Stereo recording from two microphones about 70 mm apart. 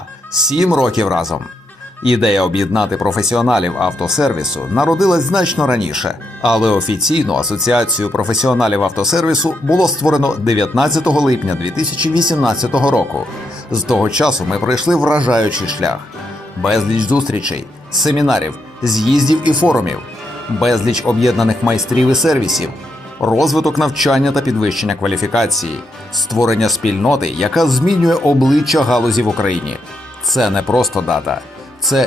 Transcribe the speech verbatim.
Сім років разом. Ідея об'єднати професіоналів автосервісу народилась значно раніше, але офіційно Асоціацію професіоналів автосервісу було створено дев'ятнадцятого липня дві тисячі вісімнадцятого року. З того часу ми пройшли вражаючий шлях. Безліч зустрічей, семінарів, з'їздів і форумів, безліч об'єднаних майстрів і сервісів, розвиток навчання та підвищення кваліфікації, створення спільноти, яка змінює обличчя галузі в Україні. Це не просто дата. Це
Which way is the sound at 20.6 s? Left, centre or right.
Centre.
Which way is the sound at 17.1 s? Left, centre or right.
Centre.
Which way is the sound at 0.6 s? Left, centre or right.
Centre.